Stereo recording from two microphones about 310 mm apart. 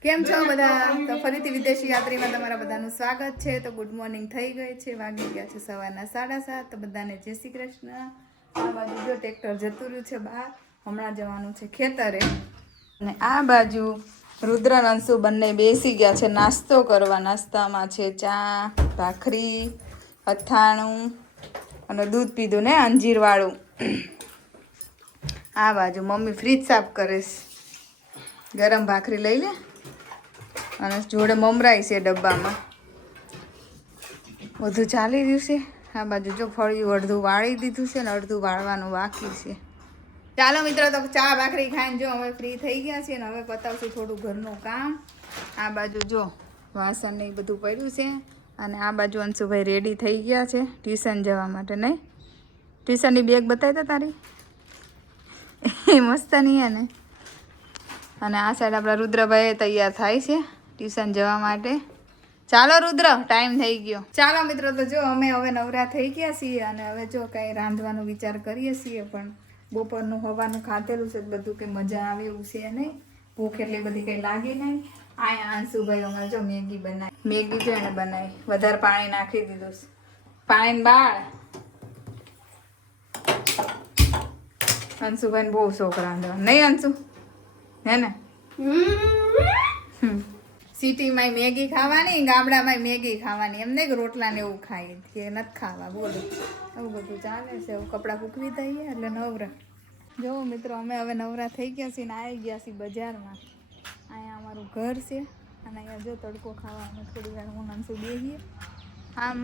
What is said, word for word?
કેમ છો બધા? તો ફરીથી વિદેશી યાત્રીમાં તમારા બધાનું સ્વાગત છે. તો ગુડ મોર્નિંગ થઈ ગઈ છે, વાગી ગયા છે સવારના સાડા સાત. તો બધાને જય શ્રી કૃષ્ણ. આ બાજુ જો ટ્રેક્ટર જતું રહ્યું છે બહાર, હમણાં જવાનું છે ખેતરે. અને આ બાજુ રુદ્ર અંશુ બંને બેસી ગયા છે નાસ્તો કરવા. નાસ્તામાં છે ચા, ભાખરી, અથાણું અને દૂધ પીધું ને અંજીરવાળું. આ બાજુ મમ્મી ફ્રીજ સાફ કરે છે. ગરમ ભાખરી લઈ લે અને જોડે મમરાઈ છે ડબ્બામાં. બધું ચાલી રહ્યું છે. આ બાજુ જો ફળિયું અડધું વાળી દીધું છે ને અડધું વાળવાનું બાકી છે. ચાલો મિત્રો, તો ચા ભાખરી ખાઈને જો હવે ફ્રી થઈ ગયા છે ને હવે પતાવશું થોડું ઘરનું કામ. આ બાજુ જો વાસણ ને એ બધું પડ્યું છે. અને આ બાજુ અંશુભાઈ રેડી થઈ ગયા છે ટ્યુશન જવા માટે. નહીં, ટ્યુશનની બેગ બતાવી દે તારી, એ મસ્ત નહીં હે ને. અને આ સાઈડ આપણા રુદ્રભાઈ તૈયાર થાય છે ટ્યુશન જવા માટે. ચાલો રુદ્ર, ટાઈમ થઈ ગયો. ચાલો મિત્રો, તો જો અમે હવે નવરા થઈ ગયા છીએ અને હવે જો કંઈ રાંધવાનો વિચાર કરીએ છીએ. પણ બપોરનું હવાનું ખાધેલું છે બધું, કે મજા આવે એવું છે નહીં. ભૂખ એટલી બધી કંઈ લાગી નહીં. આ અંશુભાઈ અમારે જો મેગી બનાવી, મેગી જો એને બનાવી, વધારે પાણી નાખી દીધું છે. પાણી બાળ અંશુભાઈને બહુ શોખ રાંધવા, નહીં અંશુ? હે ને? સિટીમાં મેગી ખાવાની, ગામડામાં મેગી ખાવાની. એમ નહીં રોટલા ને એવું ખાઈ કે નથી ખાવા. બોલો, એવું બધું ચાલે છે. એવું કપડાં ફૂકવી દઈએ એટલે નવરા. જો મિત્રો, અમે હવે નવરા થઈ ગયા છીએ ને આવી ગયા છીએ બજારમાં. અહીંયા અમારું ઘર છે અને અહીંયા જો તડકો ખાવા અમે થોડી વાર હું અંશુ બેસીએ. આમ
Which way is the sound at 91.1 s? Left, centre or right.
Right.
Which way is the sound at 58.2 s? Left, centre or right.
Centre.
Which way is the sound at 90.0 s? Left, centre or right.
Centre.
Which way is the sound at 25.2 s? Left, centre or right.
Centre.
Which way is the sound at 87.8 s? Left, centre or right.
Centre.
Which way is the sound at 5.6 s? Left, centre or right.
Centre.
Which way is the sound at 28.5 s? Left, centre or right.
Centre.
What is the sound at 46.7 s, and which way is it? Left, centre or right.
A woman's voice, centre.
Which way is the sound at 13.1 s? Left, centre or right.
Centre.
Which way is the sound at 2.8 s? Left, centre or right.
Centre.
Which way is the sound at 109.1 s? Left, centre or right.
Centre.